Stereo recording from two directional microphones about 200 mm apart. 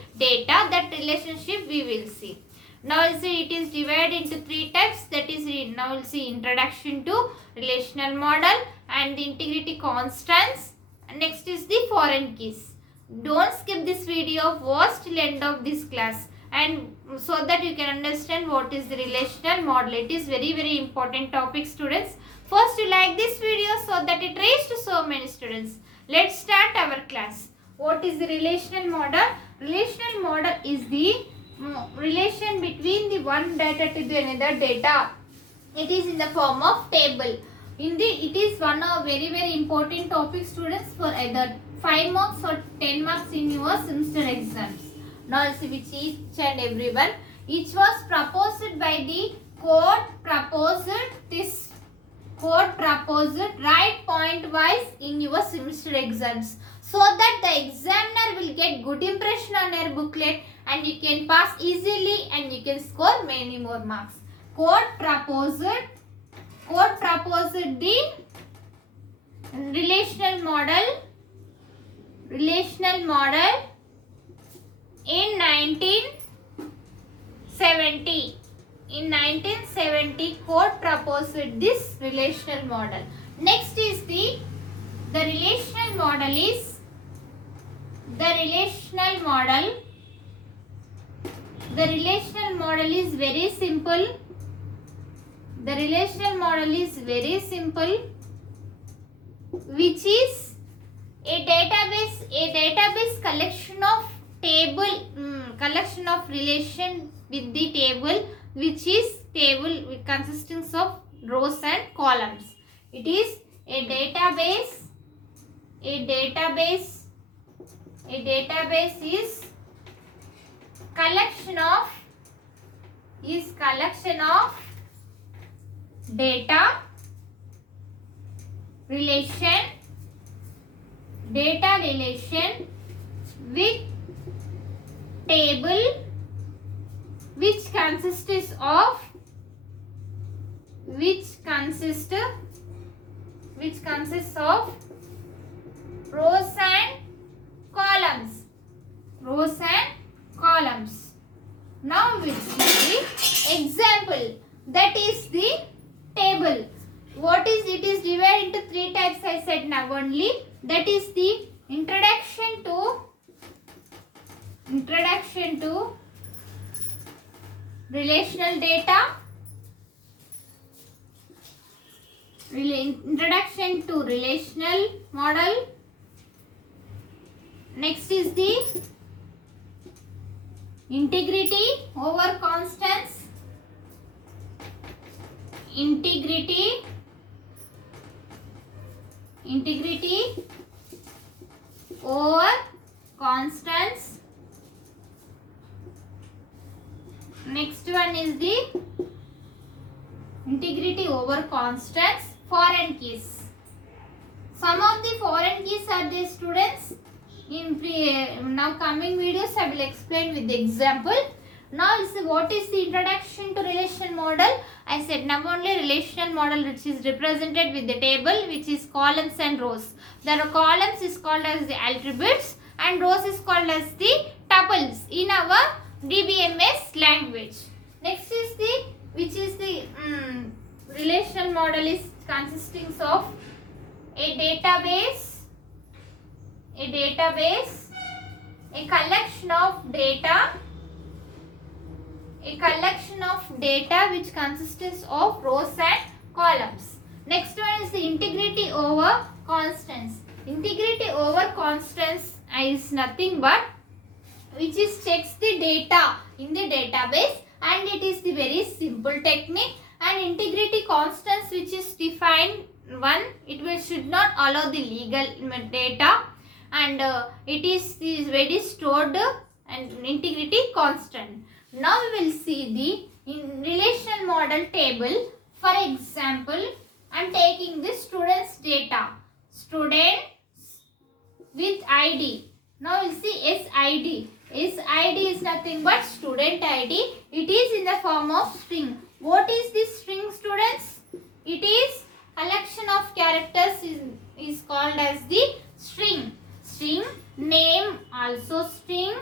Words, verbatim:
data. That relationship we will see. Now we'll see it is divided into three types. That is, now we'll see introduction to relational model and the integrity constants. And next is the foreign keys. Don't skip this video. Watch till end of this class, and so that you can understand what is the relational model. It is very very important topic, students. First, you like this video so that it reaches so many students. Let's start our class. What is the relational model? Relational model is the relation between the one data to the another data. It is in the form of table. In the, it is one of very very important topic, students, for either five marks or ten marks in your semester exams. Now see which each and every one. Each was proposed by the court proposed this court proposed right point wise in your semester exams, so that the examiner will get good impression on your booklet and you can pass easily and you can score many more marks. Court proposed court proposed the relational model relational model in nineteen seventy. In nineteen seventy, court proposed this relational model. Next is the the relational model is the relational model. The relational model is very simple. The relational model is very simple, which is a database a database collection of table um, collection of relation with the table, which is table consisting of rows and columns. It is a database a database a database is collection of is collection of data relation data relation with table which consists of which consists which consists of rows and columns rows and columns. Now we see the example, that is the table. What is it is divided into three types, I said now only. That is the introduction to introduction to relational data, introduction to relational model. Next is the integrity over constants, integrity, integrity over constants. Next one is the integrity over constants, foreign keys. Some of the foreign keys are the students. In pre, now coming videos I will explain with the example. Now see what is the introduction to relational model. I said now only relational model which is represented with the table which is columns and rows. The columns is called as the attributes and rows is called as the tuples in our D B M S language. Next is the which is the um, relational model is consisting of a database a database a collection of data a collection of data which consists of rows and columns. Next one is the integrity over constants. Integrity over constants is nothing but which is checks the data in the database, and it is the very simple technique. And integrity constants which is defined one, it will should not allow the legal data, and uh, it is, is very stored and integrity constant. Now we will see the in relational model table. For example, I am taking the student's data, students with I D. Now we will see S I D. S I D is nothing but student I D. It is in the form of string. What is this string, students? It is collection of characters is, is called as the string. String name also string.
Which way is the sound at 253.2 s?
5° right (ahead or behind).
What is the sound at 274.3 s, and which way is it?
A child's voice, 10° left (ahead or behind).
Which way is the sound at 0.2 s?
Centre (ahead or behind).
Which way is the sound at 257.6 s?
20° left (ahead or behind).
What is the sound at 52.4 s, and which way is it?
A child's voice, 10° left (ahead or behind).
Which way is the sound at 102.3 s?
5° left (ahead or behind).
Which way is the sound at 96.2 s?
5° left (ahead or behind).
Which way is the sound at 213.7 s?
15° left (ahead or behind).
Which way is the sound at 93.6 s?
10° left (ahead or behind).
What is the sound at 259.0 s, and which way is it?
A child's voice, 15° left (ahead or behind).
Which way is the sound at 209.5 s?
20° left (ahead or behind).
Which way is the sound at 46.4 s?
20° left (ahead or behind).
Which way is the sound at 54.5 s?
15° left (ahead or behind).